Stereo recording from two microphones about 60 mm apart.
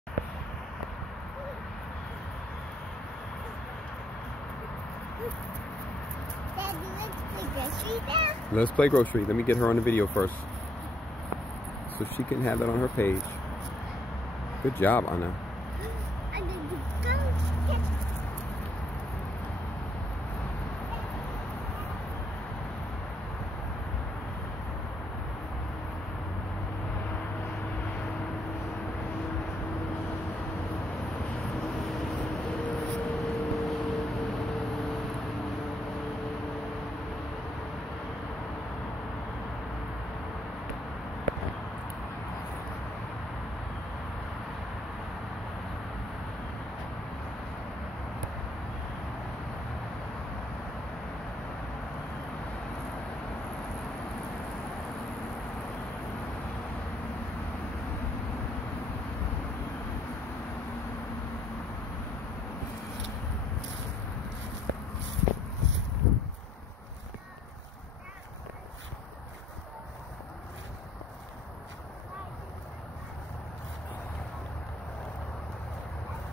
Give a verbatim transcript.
Daddy, let's play grocery now. Let's play grocery. Let me get her on the video first, so she can have that on her page. Good job, Anna. I'm gonna do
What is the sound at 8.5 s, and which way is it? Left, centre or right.
Speech, left.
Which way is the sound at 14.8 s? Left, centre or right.
Left.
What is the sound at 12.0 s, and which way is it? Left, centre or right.
Speech, left.